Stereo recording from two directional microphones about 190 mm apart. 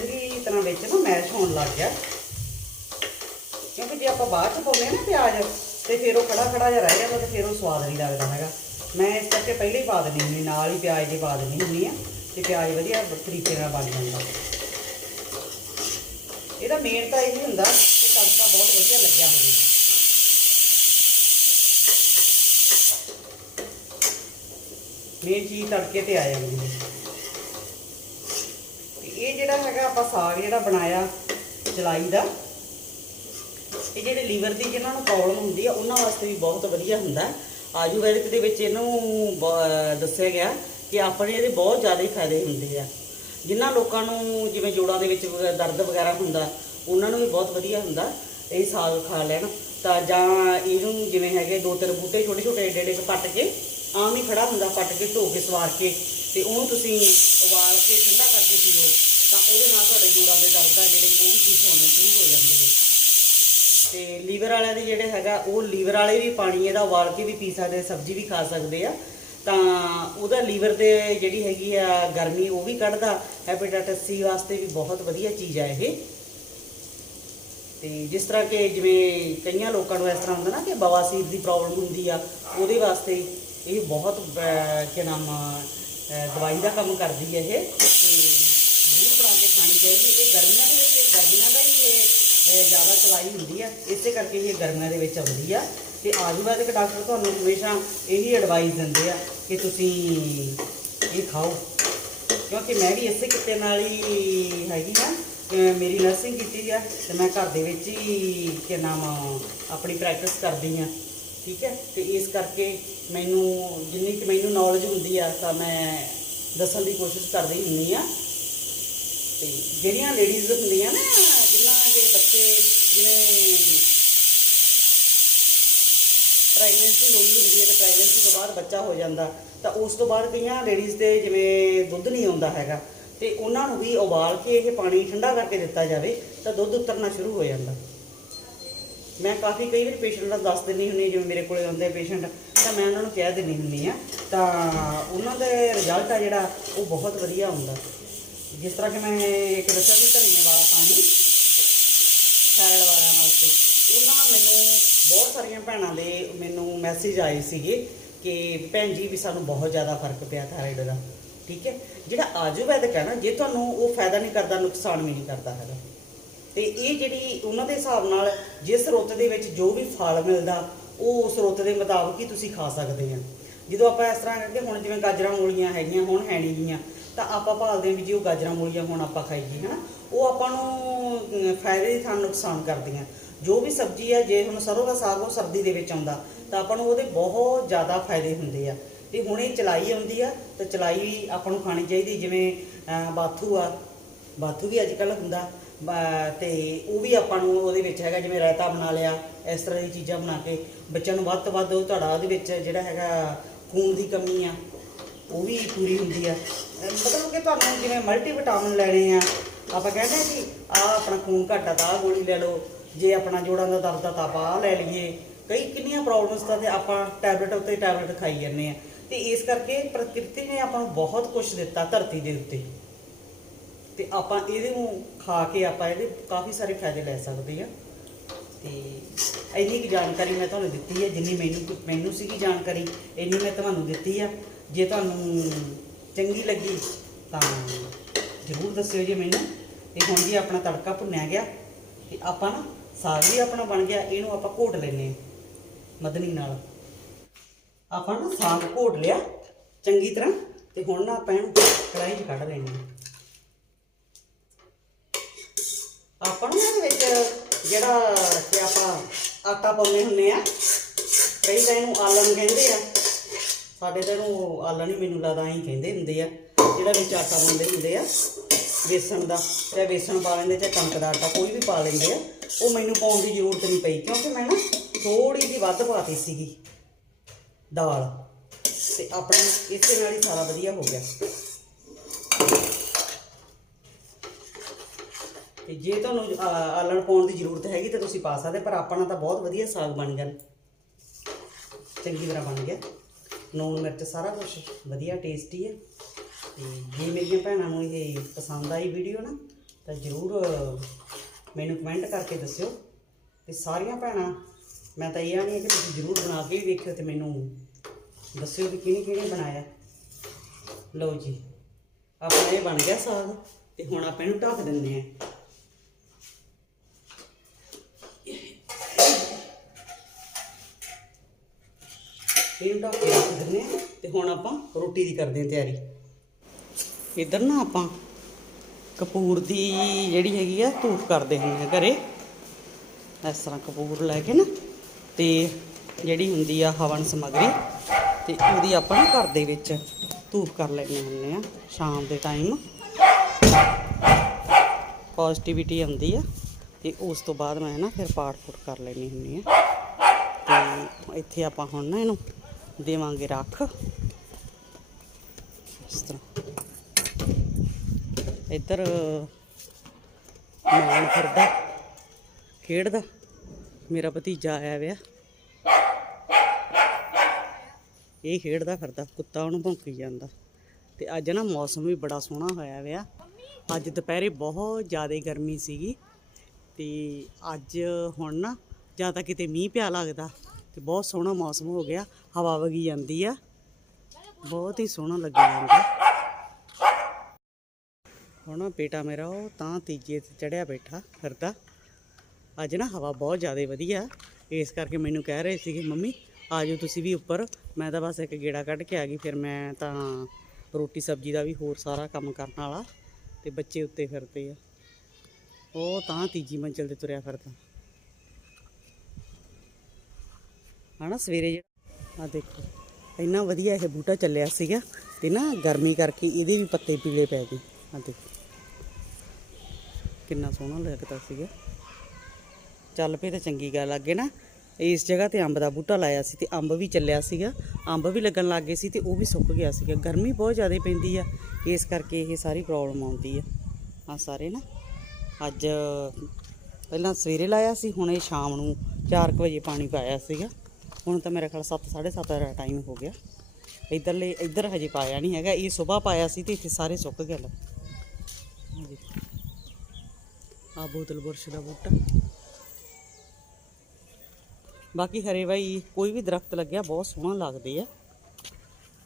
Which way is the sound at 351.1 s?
5° right (ahead or behind).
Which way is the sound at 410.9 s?
10° right (ahead or behind).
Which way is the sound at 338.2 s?
Centre (ahead or behind).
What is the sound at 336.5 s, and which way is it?
Speech, 5° right (ahead or behind).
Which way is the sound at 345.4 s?
35° right (ahead or behind).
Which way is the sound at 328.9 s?
5° right (ahead or behind).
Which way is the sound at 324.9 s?
20° left (ahead or behind).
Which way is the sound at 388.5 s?
Centre (ahead or behind).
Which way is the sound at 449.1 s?
10° right (ahead or behind).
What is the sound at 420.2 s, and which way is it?
Speech, 10° right (ahead or behind).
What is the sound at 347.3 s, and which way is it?
Speech, centre (ahead or behind).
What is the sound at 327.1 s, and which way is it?
Speech, centre (ahead or behind).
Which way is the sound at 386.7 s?
25° right (ahead or behind).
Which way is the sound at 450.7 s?
10° right (ahead or behind).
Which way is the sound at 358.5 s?
5° right (ahead or behind).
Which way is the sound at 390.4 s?
Centre (ahead or behind).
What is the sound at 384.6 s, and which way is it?
Speech, centre (ahead or behind).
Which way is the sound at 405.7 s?
Centre (ahead or behind).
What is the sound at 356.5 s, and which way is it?
Tick-tock, 55° right (ahead or behind).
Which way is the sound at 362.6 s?
10° right (ahead or behind).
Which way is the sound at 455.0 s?
5° right (ahead or behind).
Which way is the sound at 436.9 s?
15° right (ahead or behind).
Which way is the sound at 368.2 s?
Centre (ahead or behind).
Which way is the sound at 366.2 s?
50° left (ahead or behind).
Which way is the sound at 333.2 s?
Centre (ahead or behind).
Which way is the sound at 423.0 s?
10° right (ahead or behind).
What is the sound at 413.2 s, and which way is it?
Speech, 15° right (ahead or behind).